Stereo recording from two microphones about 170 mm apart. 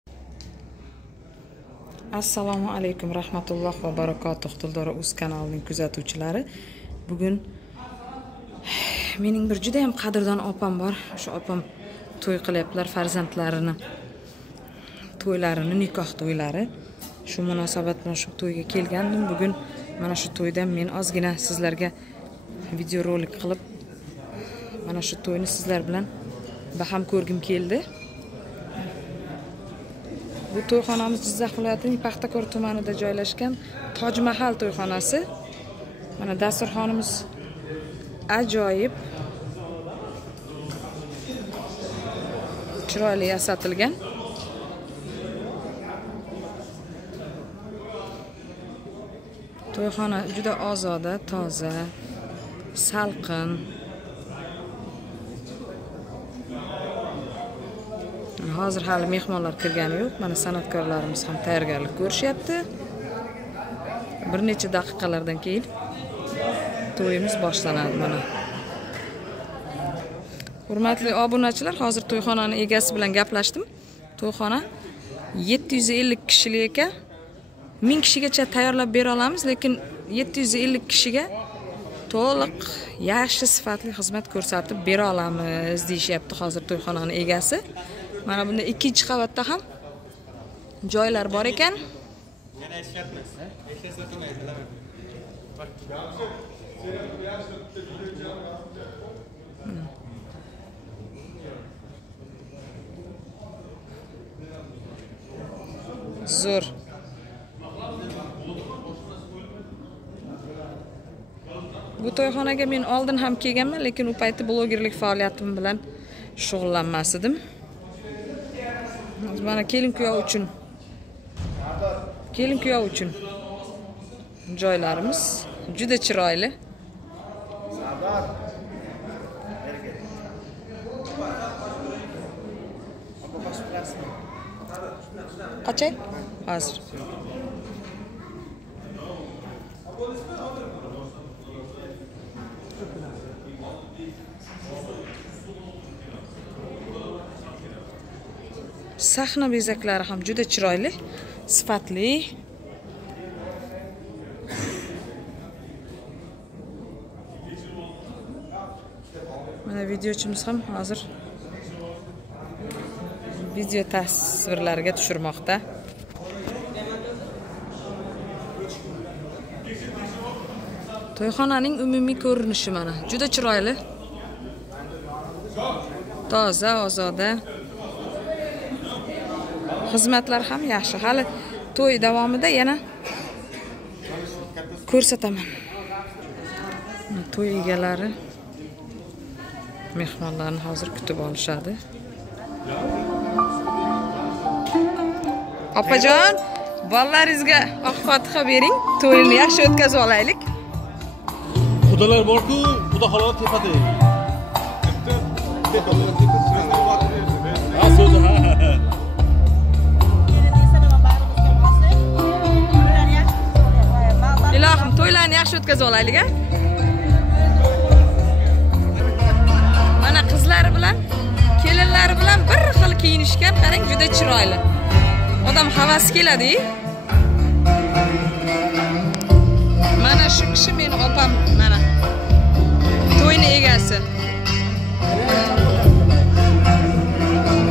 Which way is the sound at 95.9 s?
45° left (ahead or behind).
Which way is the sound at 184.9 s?
5° left (ahead or behind).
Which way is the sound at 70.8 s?
Centre (ahead or behind).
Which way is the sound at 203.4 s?
10° left (ahead or behind).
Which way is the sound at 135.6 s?
Centre (ahead or behind).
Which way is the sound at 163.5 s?
10° left (ahead or behind).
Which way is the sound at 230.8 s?
15° left (ahead or behind).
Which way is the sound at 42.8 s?
Centre (ahead or behind).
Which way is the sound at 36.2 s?
5° left (ahead or behind).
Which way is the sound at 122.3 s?
10° left (ahead or behind).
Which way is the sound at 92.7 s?
40° right (ahead or behind).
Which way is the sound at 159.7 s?
5° left (ahead or behind).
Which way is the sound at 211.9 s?
30° left (ahead or behind).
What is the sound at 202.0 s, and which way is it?
Speech, 45° left (ahead or behind).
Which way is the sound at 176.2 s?
5° left (ahead or behind).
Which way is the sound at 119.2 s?
10° left (ahead or behind).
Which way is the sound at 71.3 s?
5° left (ahead or behind).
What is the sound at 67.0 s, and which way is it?
Speech, centre (ahead or behind).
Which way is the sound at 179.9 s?
10° left (ahead or behind).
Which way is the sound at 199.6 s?
10° left (ahead or behind).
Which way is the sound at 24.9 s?
Centre (ahead or behind).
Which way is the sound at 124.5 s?
10° left (ahead or behind).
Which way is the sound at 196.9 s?
10° right (ahead or behind).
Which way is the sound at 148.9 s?
Centre (ahead or behind).